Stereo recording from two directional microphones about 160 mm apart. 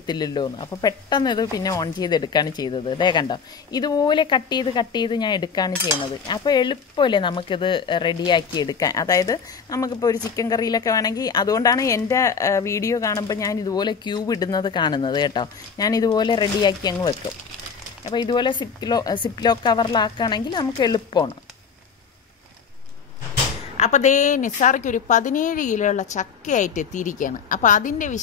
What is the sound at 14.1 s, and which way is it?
Speech, 25° left (ahead or behind).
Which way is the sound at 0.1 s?
25° left (ahead or behind).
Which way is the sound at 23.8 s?
50° left (ahead or behind).